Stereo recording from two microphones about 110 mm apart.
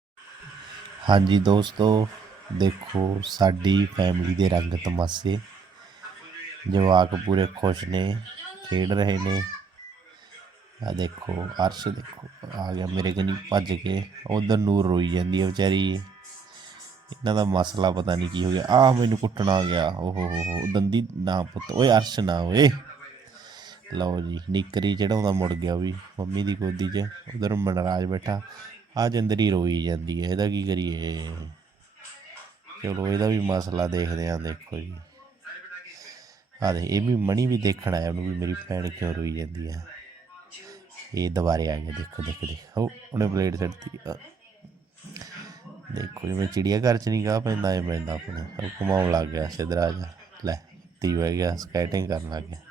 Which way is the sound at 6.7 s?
45° right (ahead or behind).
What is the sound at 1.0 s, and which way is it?
A man's voice, 45° right (ahead or behind).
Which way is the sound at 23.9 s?
40° right (ahead or behind).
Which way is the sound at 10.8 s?
40° right (ahead or behind).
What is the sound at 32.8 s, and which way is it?
Speech, 30° right (ahead or behind).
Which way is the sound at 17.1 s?
45° right (ahead or behind).